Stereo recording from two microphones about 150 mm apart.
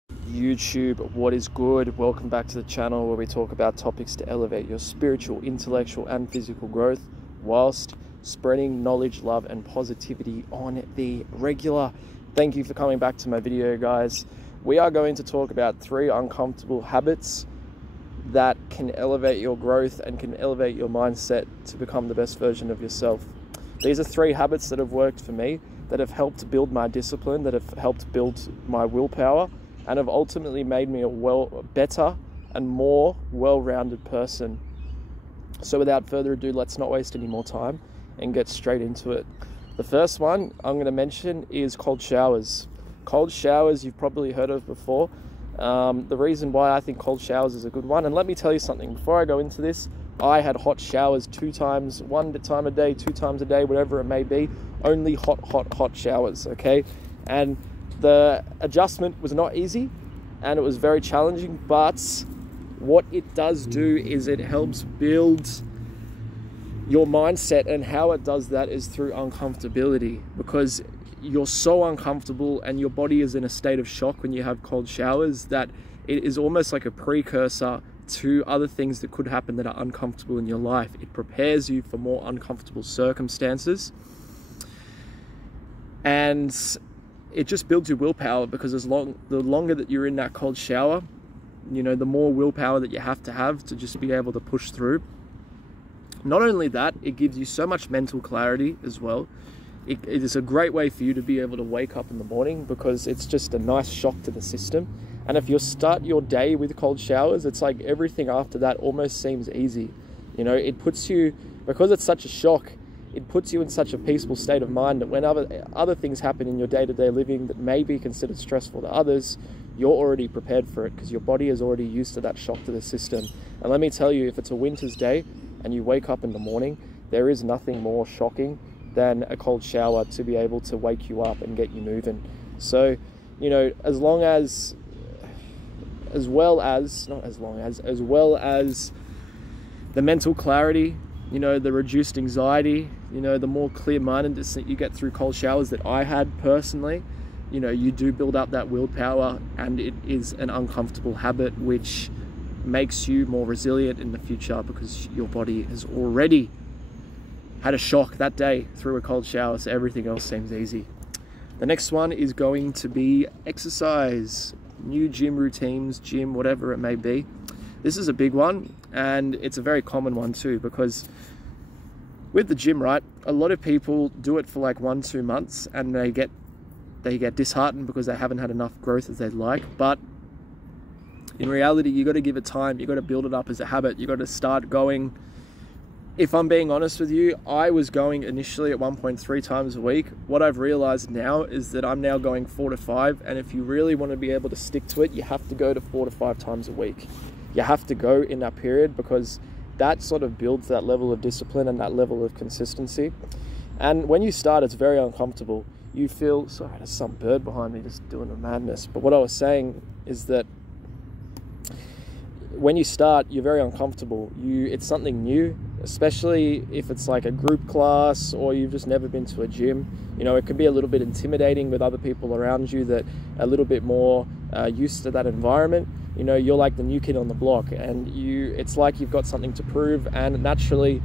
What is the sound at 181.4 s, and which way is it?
Speech, centre (ahead or behind).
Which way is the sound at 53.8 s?
Centre (ahead or behind).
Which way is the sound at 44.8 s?
10° left (ahead or behind).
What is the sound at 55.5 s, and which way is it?
Speech, centre (ahead or behind).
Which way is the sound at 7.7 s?
25° right (ahead or behind).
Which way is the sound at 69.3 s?
Centre (ahead or behind).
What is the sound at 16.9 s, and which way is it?
Speech, 20° right (ahead or behind).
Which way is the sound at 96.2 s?
5° left (ahead or behind).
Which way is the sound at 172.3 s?
Centre (ahead or behind).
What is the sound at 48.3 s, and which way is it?
Speech, 20° right (ahead or behind).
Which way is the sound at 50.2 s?
20° right (ahead or behind).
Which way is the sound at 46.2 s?
20° right (ahead or behind).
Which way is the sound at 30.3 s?
Centre (ahead or behind).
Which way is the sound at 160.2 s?
5° left (ahead or behind).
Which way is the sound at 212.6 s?
5° left (ahead or behind).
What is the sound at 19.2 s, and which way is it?
Speech, 20° right (ahead or behind).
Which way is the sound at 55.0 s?
20° right (ahead or behind).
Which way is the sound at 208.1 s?
5° left (ahead or behind).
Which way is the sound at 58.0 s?
5° left (ahead or behind).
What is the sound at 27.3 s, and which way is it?
Speech, centre (ahead or behind).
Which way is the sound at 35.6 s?
20° right (ahead or behind).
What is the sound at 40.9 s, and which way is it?
Speech, 20° right (ahead or behind).